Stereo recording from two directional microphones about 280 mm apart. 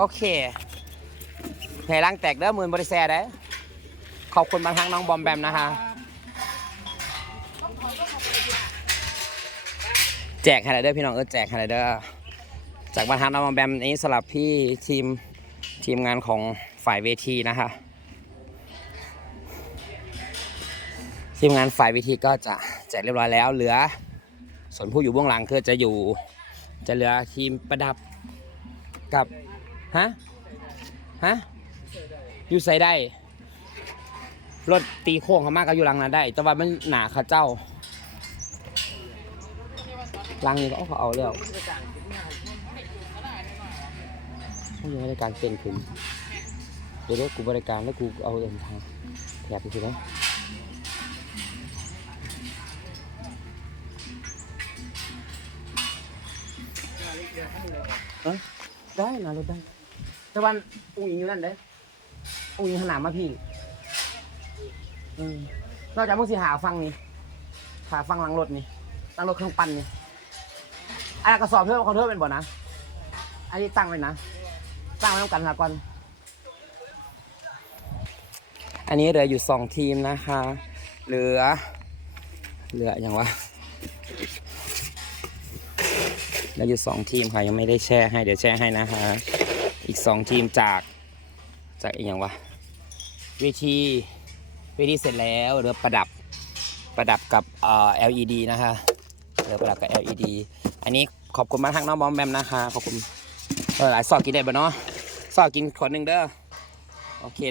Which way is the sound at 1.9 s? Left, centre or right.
Centre.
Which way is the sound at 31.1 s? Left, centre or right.
Left.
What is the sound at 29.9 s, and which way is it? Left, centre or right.
Speech, centre.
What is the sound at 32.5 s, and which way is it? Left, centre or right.
Speech, left.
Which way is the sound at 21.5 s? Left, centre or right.
Centre.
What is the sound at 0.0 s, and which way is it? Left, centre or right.
Speech, centre.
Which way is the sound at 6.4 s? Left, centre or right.
Right.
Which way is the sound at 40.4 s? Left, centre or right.
Left.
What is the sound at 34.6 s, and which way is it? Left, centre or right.
Speech, left.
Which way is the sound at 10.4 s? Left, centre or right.
Centre.